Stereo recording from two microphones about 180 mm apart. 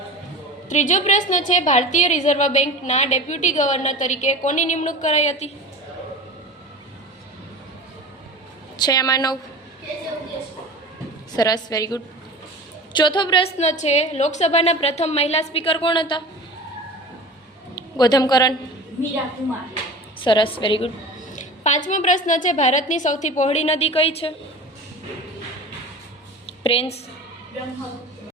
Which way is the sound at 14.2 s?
40° left (ahead or behind).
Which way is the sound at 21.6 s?
40° left (ahead or behind).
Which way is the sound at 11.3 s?
20° left (ahead or behind).